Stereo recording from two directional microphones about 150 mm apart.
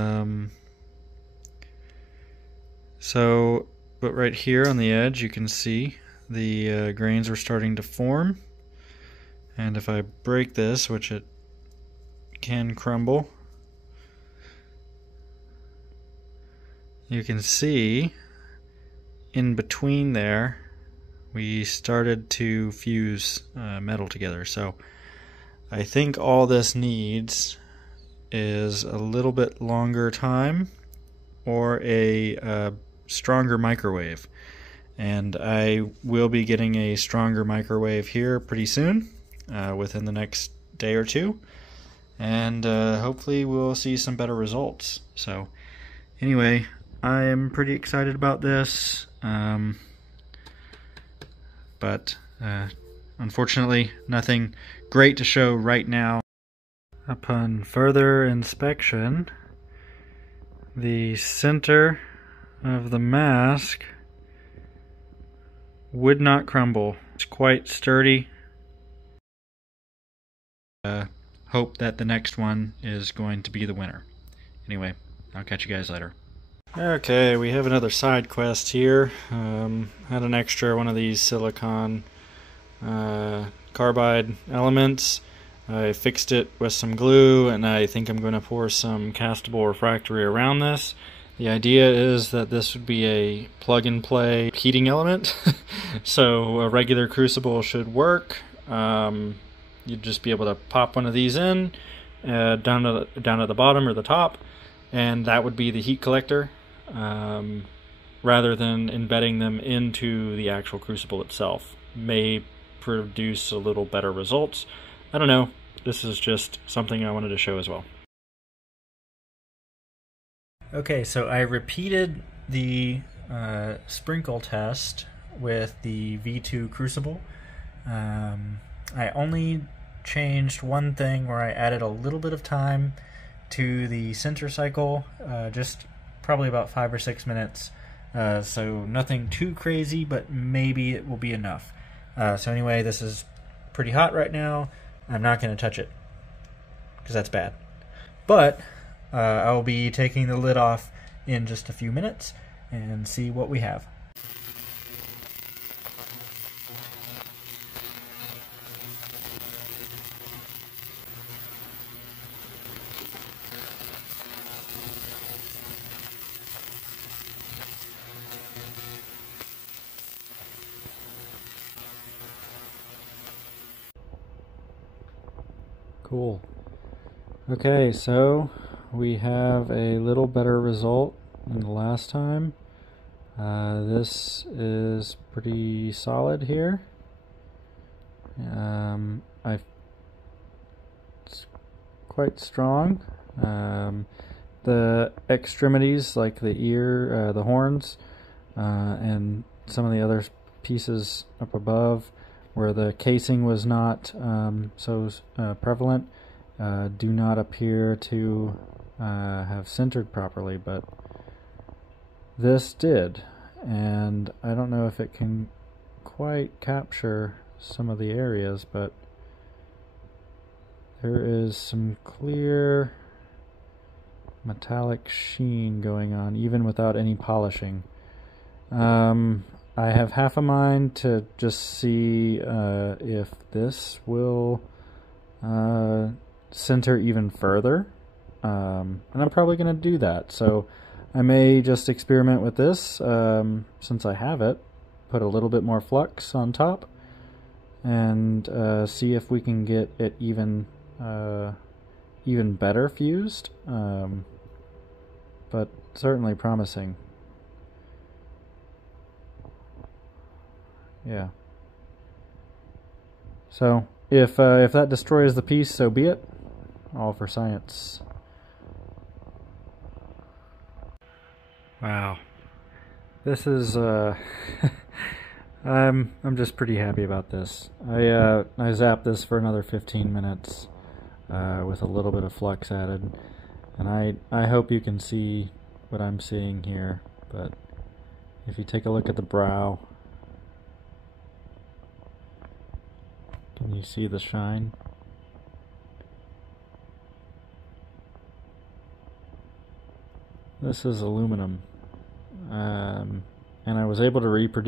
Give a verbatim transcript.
Um, so, but right here on the edge, you can see the uh, grains are starting to form. And if I break this, which it can crumble, you can see in between there we started to fuse uh, metal together. So I think all this needs is a little bit longer time or a uh, stronger microwave, and I will be getting a stronger microwave here pretty soon, uh, within the next day or two, and uh, hopefully we'll see some better results. So anyway, I'm pretty excited about this, um, but uh, unfortunately nothing great to show right now. Upon further inspection, the center of the mask would not crumble. It's quite sturdy. Uh, hope that the next one is going to be the winner. Anyway, I'll catch you guys later. Okay, we have another side quest here. Um, had an extra one of these silicon uh, carbide elements. I fixed it with some glue, and I think I'm going to pour some castable refractory around this. The idea is that this would be a plug-and-play heating element, so a regular crucible should work. Um, you'd just be able to pop one of these in, uh, down, to the, down at the bottom or the top, and that would be the heat collector, um, rather than embedding them into the actual crucible itself. May produce a little better results. I don't know. This is just something I wanted to show as well. Okay, so I repeated the uh, sprinkle test with the V two crucible. Um, I only changed one thing where I added a little bit of time to the center cycle, uh, just probably about five or six minutes. Uh, so nothing too crazy, but maybe it will be enough. Uh, so anyway, this is pretty hot right now. I'm not going to touch it because that's bad. But uh, I will be taking the lid off in just a few minutes and see what we have. Cool. Okay, so we have a little better result than the last time. Uh, this is pretty solid here. Um, I it's quite strong. Um, the extremities, like the ear, uh, the horns, uh, and some of the other pieces up above, where the casing was not um, so uh, prevalent, uh, do not appear to uh, have sintered properly, but this did, and I don't know if it can quite capture some of the areas, but there is some clear metallic sheen going on even without any polishing. Um, I have half a mind to just see uh, if this will uh, center even further, um, and I'm probably going to do that. So I may just experiment with this um, since I have it, put a little bit more flux on top, and uh, see if we can get it even uh, even better fused, um, but certainly promising. Yeah. So if uh, if that destroys the piece, so be it. All for science. Wow. This is uh I'm I'm just pretty happy about this. I uh I zapped this for another fifteen minutes uh with a little bit of flux added, and I I hope you can see what I'm seeing here, but if you take a look at the brow, can you see the shine? This is aluminum, um, and I was able to reproduce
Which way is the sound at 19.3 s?
Centre (ahead or behind).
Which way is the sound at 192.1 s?
25° left (ahead or behind).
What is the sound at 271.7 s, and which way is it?
Speech, 5° left (ahead or behind).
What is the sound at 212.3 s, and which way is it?
Speech, 25° left (ahead or behind).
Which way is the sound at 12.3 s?
Centre (ahead or behind).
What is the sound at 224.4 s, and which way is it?
Speech, 25° left (ahead or behind).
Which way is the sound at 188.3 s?
30° left (ahead or behind).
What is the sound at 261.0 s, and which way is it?
Speech, 25° left (ahead or behind).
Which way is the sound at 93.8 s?
Centre (ahead or behind).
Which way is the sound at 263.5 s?
25° left (ahead or behind).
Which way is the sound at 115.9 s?
15° left (ahead or behind).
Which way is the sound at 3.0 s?
Centre (ahead or behind).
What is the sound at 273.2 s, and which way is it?
A man's voice, 20° left (ahead or behind).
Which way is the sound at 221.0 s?
30° left (ahead or behind).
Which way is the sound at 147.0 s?
5° left (ahead or behind).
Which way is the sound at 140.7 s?
Centre (ahead or behind).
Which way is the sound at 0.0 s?
5° right (ahead or behind).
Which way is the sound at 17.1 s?
Centre (ahead or behind).